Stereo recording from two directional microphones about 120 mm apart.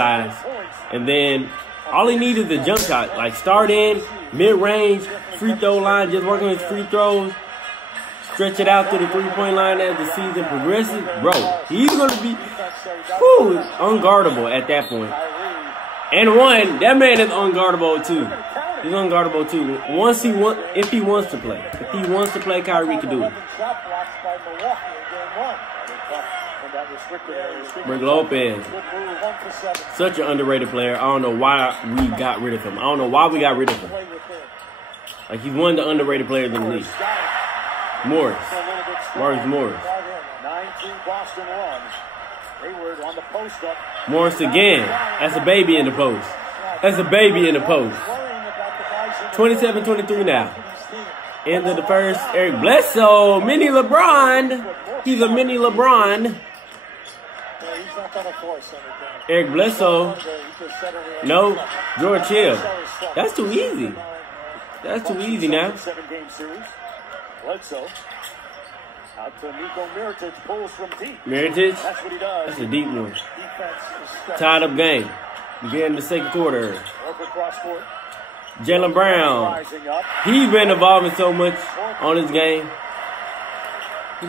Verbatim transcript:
guys. And then all he needs is a jump shot. Like start in, mid-range, free throw line, just working his free throws. Stretch it out to the three-point line as the season progresses. Bro, he's going to be whew, unguardable at that point. And one, that man is unguardable too. He's unguardable too. Once he want, if he wants to play. If he wants to play, Kyrie can do it. Brook Lopez, such an underrated player. I don't know why we got rid of him. I don't know why we got rid of him. Like, he's one of the underrated players in the league. Morris. Marcus Morris. Morris again. That's a baby in the post. That's a baby in the post. twenty-seven twenty-three now. End of the first. Eric Bledsoe. Mini LeBron. He's a mini LeBron. Eric Bledsoe. No. George Hill. That's too easy. That's too easy now. Bledsoe. Out to Nico Mirotic, pulls from deep. Mirotic? That's what he does. That's a deep one. Tied up game. Beginning the second quarter. Jaylen Brown. He's been involved in so much on this game.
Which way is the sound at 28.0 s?
5° right (ahead or behind).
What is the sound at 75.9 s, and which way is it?
Speech, centre (ahead or behind).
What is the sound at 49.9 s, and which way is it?
A man's voice, 15° right (ahead or behind).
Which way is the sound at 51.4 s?
15° right (ahead or behind).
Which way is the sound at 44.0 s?
15° right (ahead or behind).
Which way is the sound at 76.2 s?
15° right (ahead or behind).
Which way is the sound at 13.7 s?
10° right (ahead or behind).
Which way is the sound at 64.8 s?
10° right (ahead or behind).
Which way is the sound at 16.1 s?
10° right (ahead or behind).